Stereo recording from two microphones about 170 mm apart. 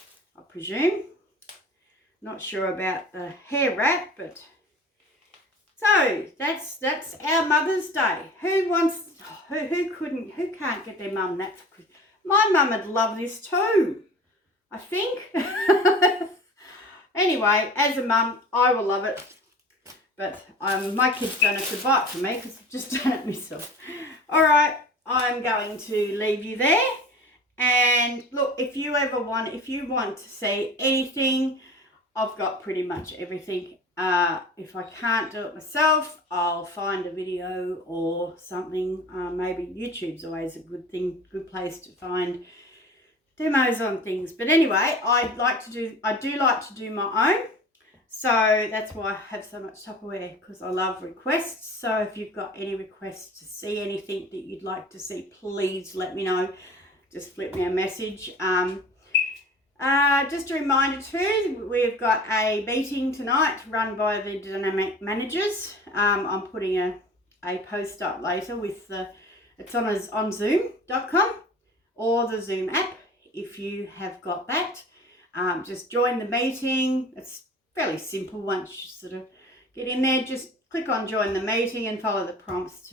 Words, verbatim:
I presume. Not sure about a hair wrap, but so that's that's our Mother's Day. Who wants? Who who couldn't? Who can't get their mum that? For, my mum would love this too, I think. Anyway, as a mum, I will love it. But um, my kids don't have to buy it for me because I've just done it myself. All right, I'm going to leave you there. And look, if you ever want, if you want to see anything, I've got pretty much everything. Uh, if I can't do it myself, I'll find a video or something. Uh, maybe YouTube's always a good thing, good place to find demos on things. But anyway, I'd like to do, I do like to do my own. So that's why I have so much Tupperware, because I love requests. So if you've got any requests to see anything that you'd like to see, please let me know. Just flip me a message. Um, uh, just a reminder too, we've got a meeting tonight run by the Dynamic Managers. Um, I'm putting a, a post up later with the, it's on, a, on zoom dot com or the Zoom app if you have got that. Um, just join the meeting. It's fairly simple once you sort of get in there. Just click on join the meeting and follow the prompts to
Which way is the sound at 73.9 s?
15° left (ahead or behind).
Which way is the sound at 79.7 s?
15° left (ahead or behind).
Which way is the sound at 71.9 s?
15° left (ahead or behind).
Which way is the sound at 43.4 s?
15° left (ahead or behind).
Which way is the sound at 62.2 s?
15° left (ahead or behind).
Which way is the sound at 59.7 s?
15° left (ahead or behind).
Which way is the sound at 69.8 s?
15° left (ahead or behind).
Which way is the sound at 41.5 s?
15° left (ahead or behind).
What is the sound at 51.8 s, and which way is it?
Speech, 15° left (ahead or behind).